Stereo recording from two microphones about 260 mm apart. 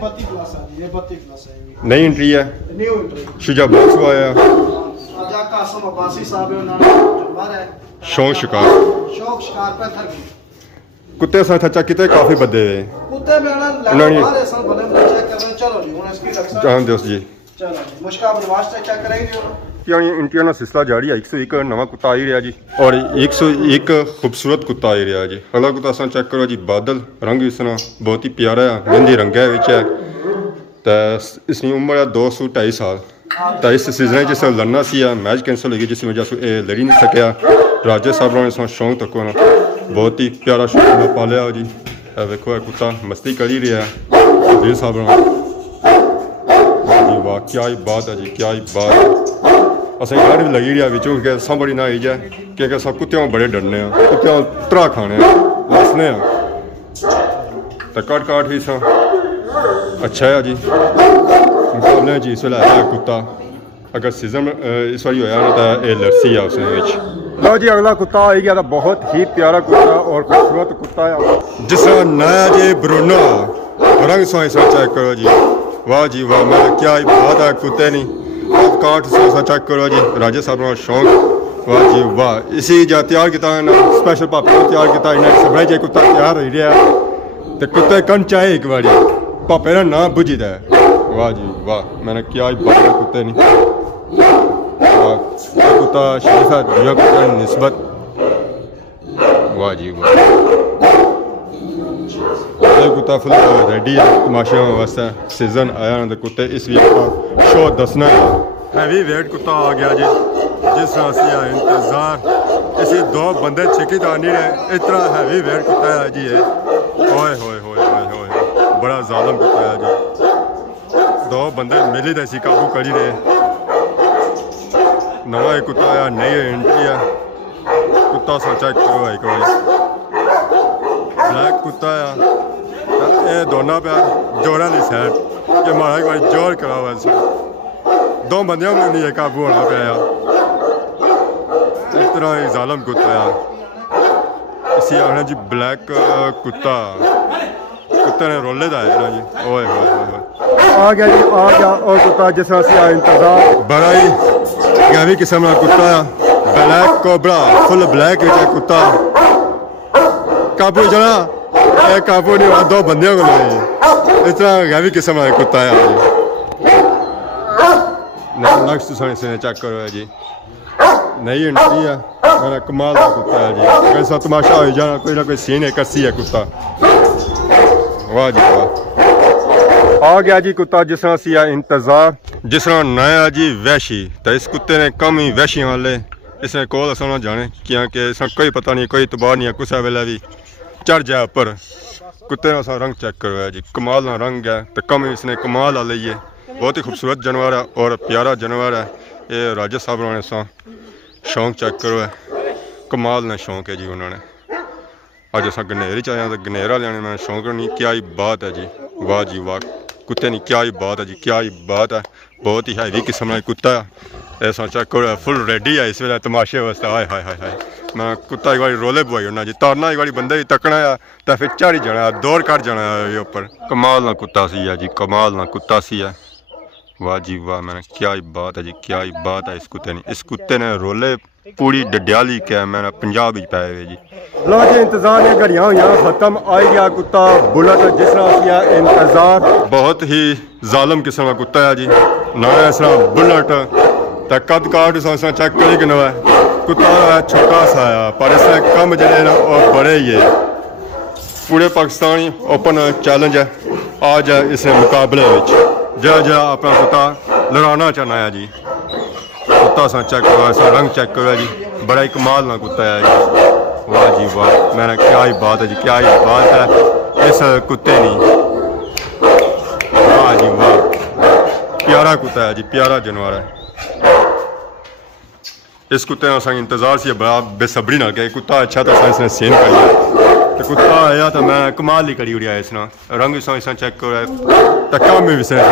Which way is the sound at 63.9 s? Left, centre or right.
Centre.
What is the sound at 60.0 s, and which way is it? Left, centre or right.
A man's voice, centre.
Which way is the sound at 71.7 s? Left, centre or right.
Centre.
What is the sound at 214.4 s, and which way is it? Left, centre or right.
A man's voice, centre.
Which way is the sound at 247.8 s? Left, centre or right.
Centre.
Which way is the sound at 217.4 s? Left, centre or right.
Left.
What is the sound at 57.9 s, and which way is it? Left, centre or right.
A man's voice, centre.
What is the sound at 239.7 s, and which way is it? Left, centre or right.
A man's voice, centre.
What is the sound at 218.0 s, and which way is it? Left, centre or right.
A man's voice, centre.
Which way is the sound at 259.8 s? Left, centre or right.
Centre.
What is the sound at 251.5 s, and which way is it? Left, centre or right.
A man's voice, centre.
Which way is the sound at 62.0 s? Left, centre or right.
Centre.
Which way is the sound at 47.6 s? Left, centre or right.
Centre.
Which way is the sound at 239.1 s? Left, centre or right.
Centre.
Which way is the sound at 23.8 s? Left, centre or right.
Centre.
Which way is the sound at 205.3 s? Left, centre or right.
Centre.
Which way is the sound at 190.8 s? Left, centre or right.
Centre.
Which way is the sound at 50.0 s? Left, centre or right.
Centre.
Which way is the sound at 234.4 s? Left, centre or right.
Centre.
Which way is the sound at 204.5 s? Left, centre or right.
Right.